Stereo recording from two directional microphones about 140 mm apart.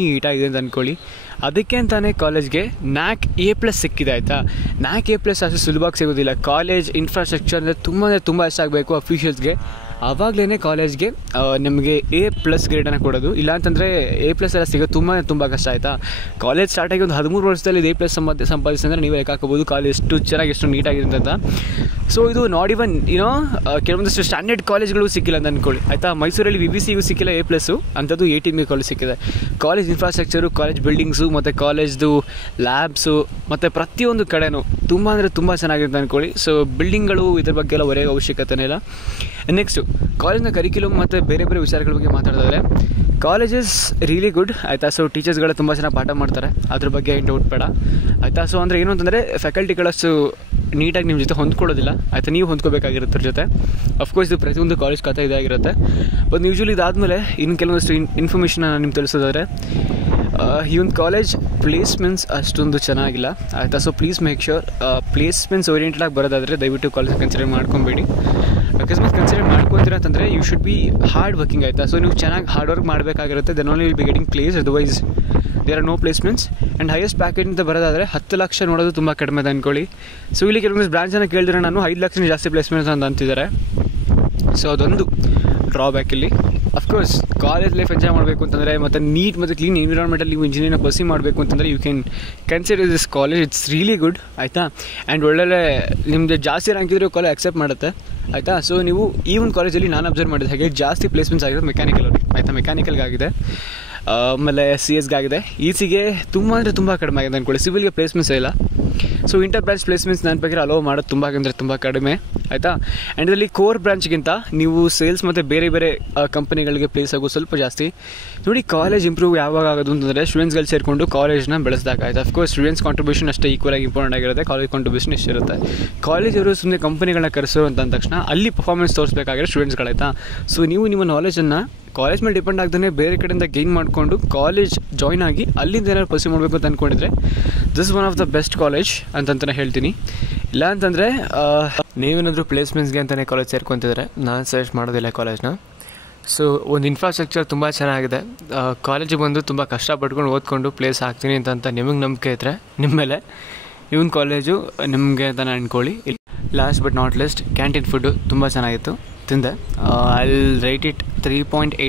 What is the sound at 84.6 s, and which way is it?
Speech, centre (ahead or behind).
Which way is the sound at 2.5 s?
Centre (ahead or behind).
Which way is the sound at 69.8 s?
25° left (ahead or behind).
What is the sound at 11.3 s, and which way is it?
Speech, 20° left (ahead or behind).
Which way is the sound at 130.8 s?
40° left (ahead or behind).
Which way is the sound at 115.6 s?
10° left (ahead or behind).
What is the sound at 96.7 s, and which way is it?
Speech, 35° left (ahead or behind).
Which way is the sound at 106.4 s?
5° left (ahead or behind).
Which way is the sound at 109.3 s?
10° left (ahead or behind).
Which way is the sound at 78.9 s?
5° left (ahead or behind).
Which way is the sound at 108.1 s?
5° right (ahead or behind).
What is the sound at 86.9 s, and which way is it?
Speech, 25° left (ahead or behind).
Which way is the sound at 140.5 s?
15° left (ahead or behind).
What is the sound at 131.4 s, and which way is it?
Speech, 20° left (ahead or behind).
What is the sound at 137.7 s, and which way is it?
Speech, 15° left (ahead or behind).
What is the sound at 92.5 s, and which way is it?
Speech, centre (ahead or behind).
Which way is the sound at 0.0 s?
20° left (ahead or behind).